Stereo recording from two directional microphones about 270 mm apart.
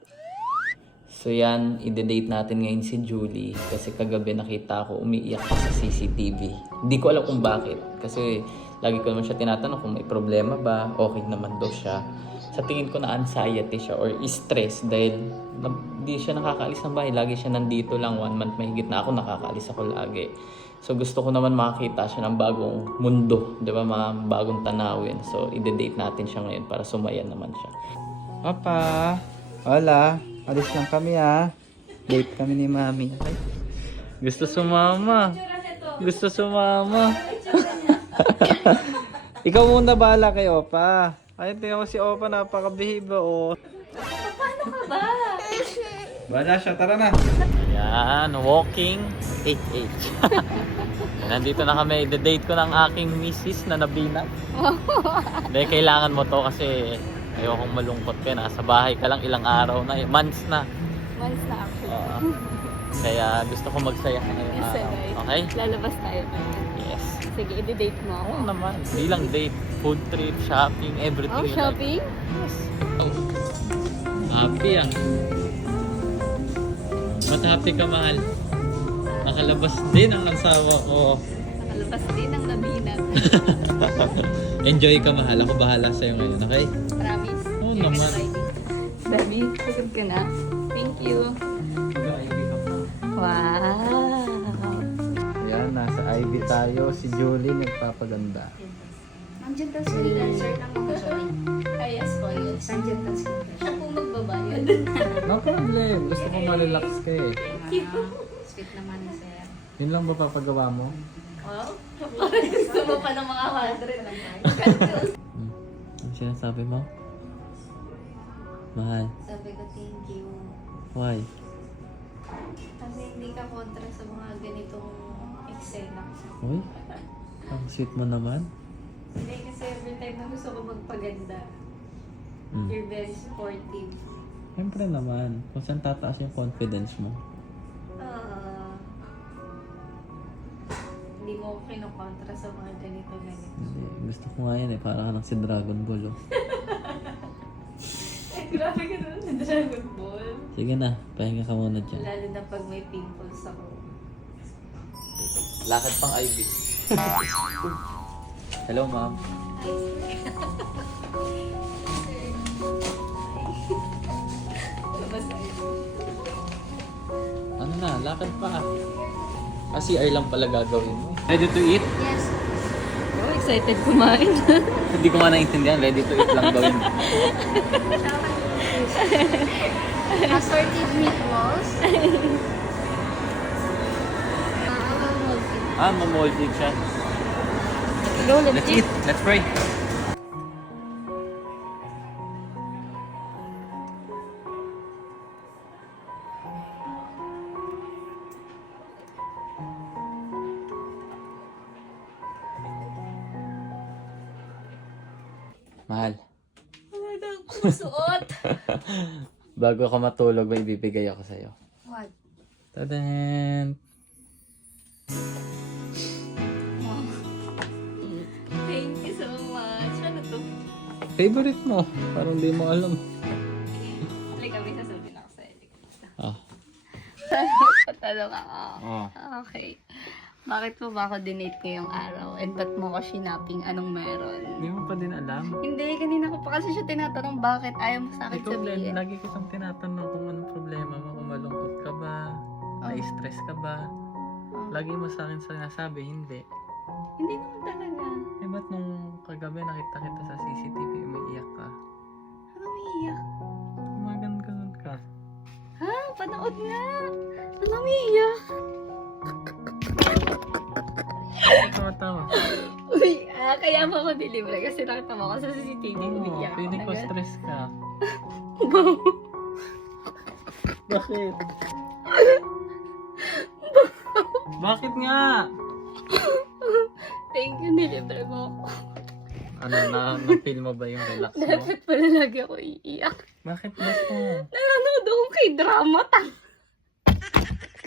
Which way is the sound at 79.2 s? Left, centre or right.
Left.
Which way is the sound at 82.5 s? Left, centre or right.
Centre.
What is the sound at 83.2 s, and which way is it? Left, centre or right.
Speech, left.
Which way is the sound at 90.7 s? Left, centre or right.
Centre.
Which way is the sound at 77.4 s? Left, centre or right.
Left.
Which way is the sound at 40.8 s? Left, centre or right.
Centre.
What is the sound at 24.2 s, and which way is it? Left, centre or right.
A man's voice, centre.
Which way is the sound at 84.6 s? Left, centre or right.
Left.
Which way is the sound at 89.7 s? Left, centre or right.
Centre.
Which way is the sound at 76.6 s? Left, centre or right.
Centre.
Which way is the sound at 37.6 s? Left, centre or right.
Centre.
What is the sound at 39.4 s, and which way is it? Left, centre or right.
A man's voice, centre.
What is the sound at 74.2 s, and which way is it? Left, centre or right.
Music, centre.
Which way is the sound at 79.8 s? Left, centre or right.
Centre.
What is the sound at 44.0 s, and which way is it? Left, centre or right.
Music, centre.